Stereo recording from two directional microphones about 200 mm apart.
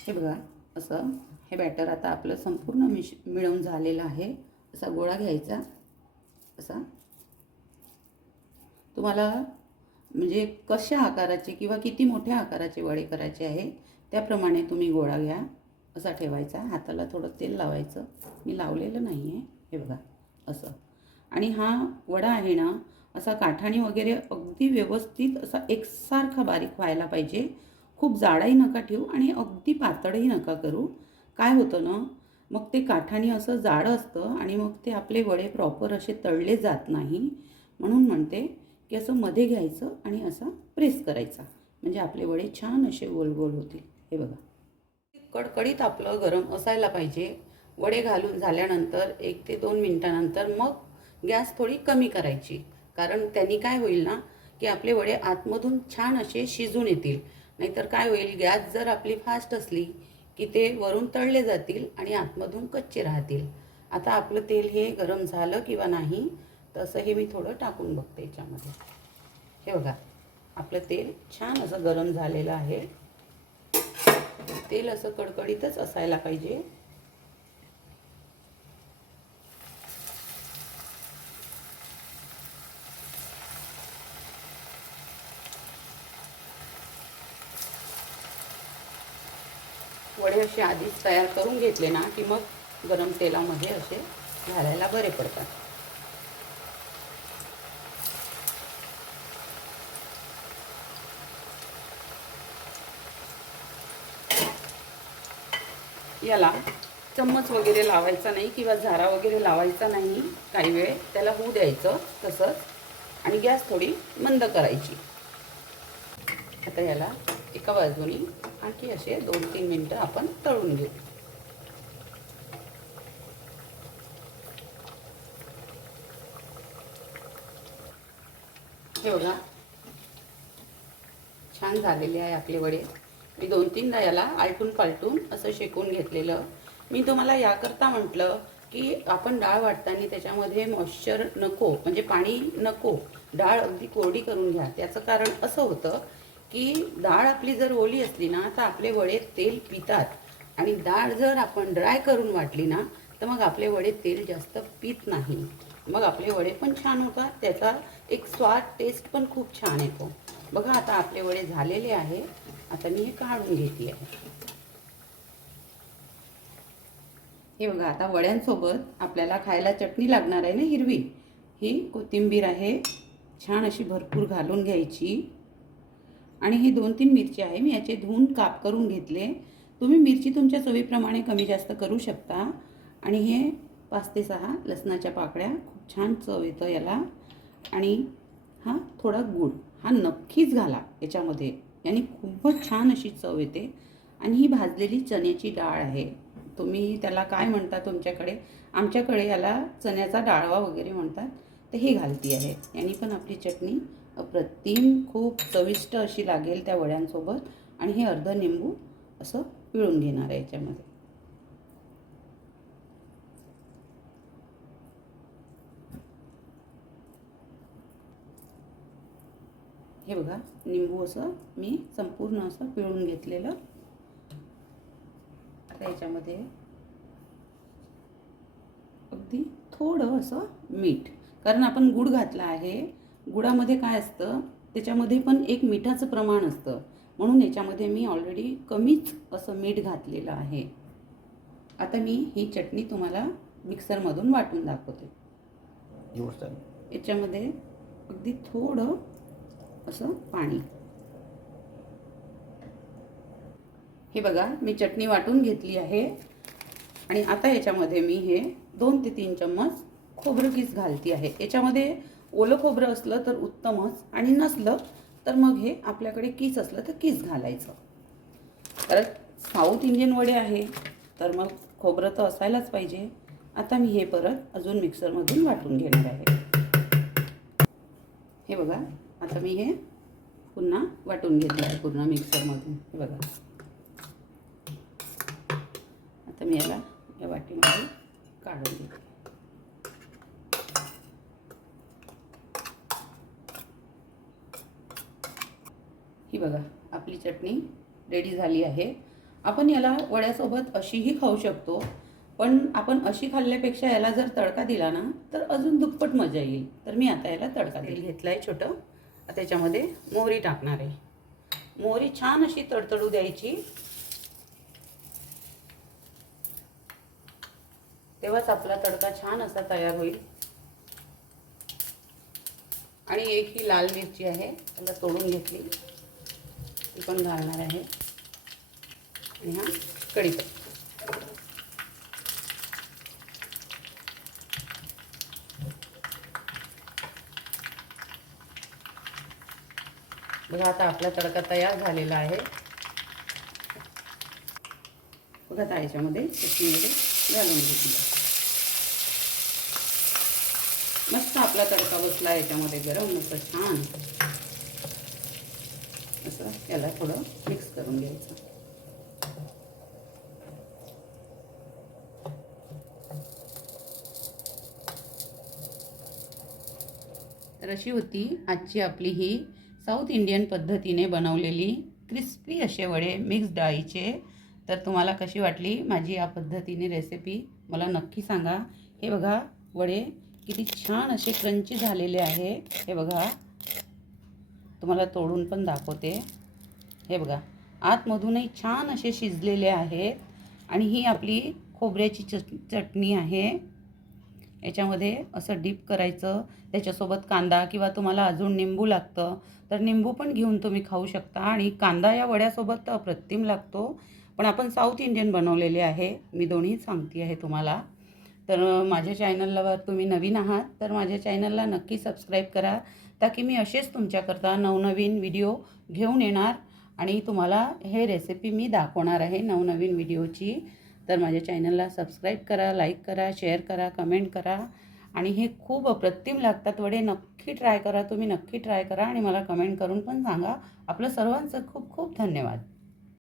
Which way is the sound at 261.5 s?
45° right (ahead or behind).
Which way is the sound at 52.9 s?
45° right (ahead or behind).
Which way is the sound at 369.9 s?
40° right (ahead or behind).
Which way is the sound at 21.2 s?
40° right (ahead or behind).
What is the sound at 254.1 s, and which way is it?
A woman's voice, 40° right (ahead or behind).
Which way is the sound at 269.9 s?
40° right (ahead or behind).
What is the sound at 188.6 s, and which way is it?
A woman's voice, 35° right (ahead or behind).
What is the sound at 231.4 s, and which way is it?
A woman's voice, 40° right (ahead or behind).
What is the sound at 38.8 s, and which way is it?
Speech, 40° right (ahead or behind).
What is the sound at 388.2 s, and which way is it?
Speech, 40° right (ahead or behind).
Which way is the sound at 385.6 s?
25° right (ahead or behind).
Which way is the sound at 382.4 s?
40° right (ahead or behind).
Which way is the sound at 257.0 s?
45° right (ahead or behind).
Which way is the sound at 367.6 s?
40° right (ahead or behind).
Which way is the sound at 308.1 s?
55° right (ahead or behind).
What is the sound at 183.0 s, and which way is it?
A woman's voice, 45° right (ahead or behind).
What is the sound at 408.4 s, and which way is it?
Speech, 45° right (ahead or behind).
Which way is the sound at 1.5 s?
50° right (ahead or behind).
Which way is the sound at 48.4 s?
50° right (ahead or behind).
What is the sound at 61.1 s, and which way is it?
A woman's voice, 45° right (ahead or behind).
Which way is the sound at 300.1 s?
40° right (ahead or behind).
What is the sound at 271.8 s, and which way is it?
A woman's voice, 40° right (ahead or behind).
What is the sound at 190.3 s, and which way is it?
A woman's voice, 35° right (ahead or behind).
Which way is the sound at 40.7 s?
40° right (ahead or behind).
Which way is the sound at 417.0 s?
45° right (ahead or behind).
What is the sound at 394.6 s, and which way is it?
A woman's voice, 45° right (ahead or behind).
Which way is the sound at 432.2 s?
40° right (ahead or behind).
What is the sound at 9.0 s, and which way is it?
Speech, 40° right (ahead or behind).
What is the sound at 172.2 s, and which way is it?
A woman's voice, 40° right (ahead or behind).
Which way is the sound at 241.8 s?
45° right (ahead or behind).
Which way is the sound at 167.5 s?
45° right (ahead or behind).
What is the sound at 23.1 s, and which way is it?
Speech, 40° right (ahead or behind).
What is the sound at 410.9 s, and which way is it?
A woman's voice, 45° right (ahead or behind).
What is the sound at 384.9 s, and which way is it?
A woman's voice, 40° right (ahead or behind).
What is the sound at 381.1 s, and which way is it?
Speech, 25° right (ahead or behind).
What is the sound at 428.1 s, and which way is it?
A woman's voice, 40° right (ahead or behind).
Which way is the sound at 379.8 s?
40° right (ahead or behind).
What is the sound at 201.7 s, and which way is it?
A woman's voice, 35° right (ahead or behind).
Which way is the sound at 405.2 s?
15° right (ahead or behind).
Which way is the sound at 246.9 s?
40° right (ahead or behind).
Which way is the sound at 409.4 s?
20° right (ahead or behind).